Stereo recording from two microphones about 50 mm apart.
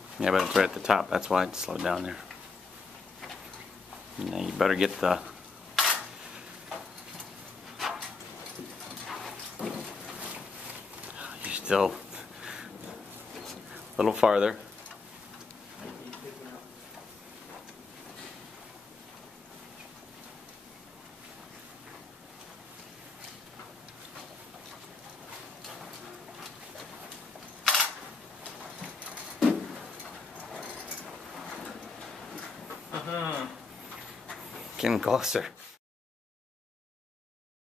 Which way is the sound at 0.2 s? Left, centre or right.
Centre.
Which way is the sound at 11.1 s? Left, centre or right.
Right.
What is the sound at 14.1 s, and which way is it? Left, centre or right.
Speech, centre.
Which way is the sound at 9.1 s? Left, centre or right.
Centre.